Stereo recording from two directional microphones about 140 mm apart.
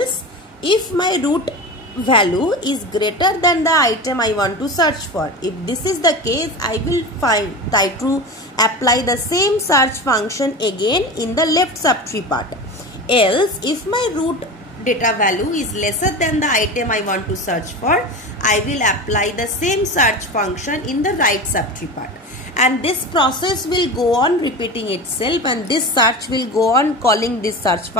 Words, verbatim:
if my root value is greater than the item I want to search for. If this is the case, I will find try to apply the same search function again in the left subtree part. Else, if my root data value is lesser than the item I want to search for, I will apply the same search function in the right subtree part. And this process will go on repeating itself, and this search will go on calling this search function.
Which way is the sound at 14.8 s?
65° left (ahead or behind).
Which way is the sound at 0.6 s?
35° left (ahead or behind).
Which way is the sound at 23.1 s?
35° left (ahead or behind).